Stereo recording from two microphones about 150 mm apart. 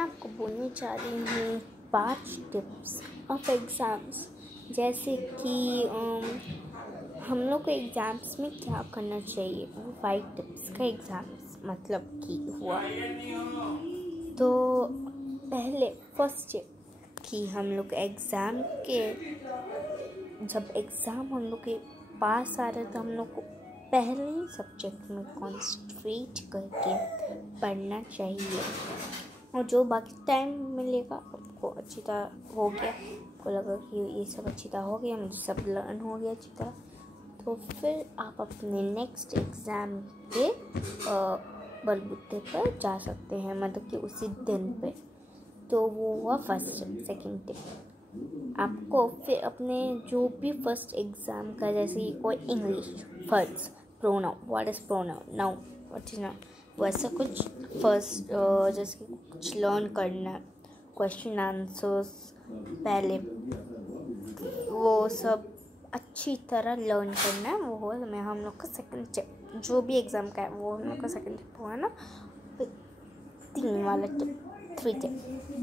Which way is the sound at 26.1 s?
5° right (ahead or behind).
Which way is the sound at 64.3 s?
Centre (ahead or behind).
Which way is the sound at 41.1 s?
10° right (ahead or behind).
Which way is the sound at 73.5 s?
Centre (ahead or behind).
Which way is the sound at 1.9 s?
15° right (ahead or behind).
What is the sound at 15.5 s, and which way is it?
A woman's voice, 15° right (ahead or behind).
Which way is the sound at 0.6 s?
10° right (ahead or behind).